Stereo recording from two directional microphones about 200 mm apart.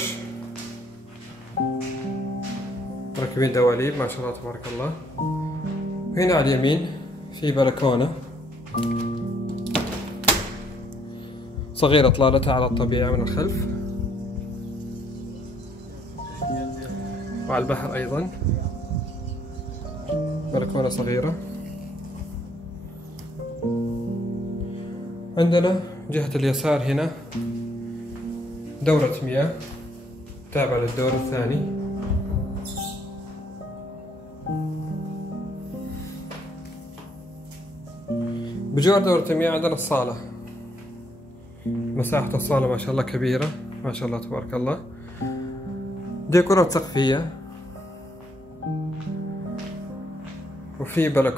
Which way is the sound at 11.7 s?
25° left (ahead or behind).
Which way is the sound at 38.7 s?
20° left (ahead or behind).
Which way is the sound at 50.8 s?
10° left (ahead or behind).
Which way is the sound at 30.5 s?
15° left (ahead or behind).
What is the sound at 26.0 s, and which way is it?
A man's voice, 5° left (ahead or behind).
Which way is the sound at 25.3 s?
20° left (ahead or behind).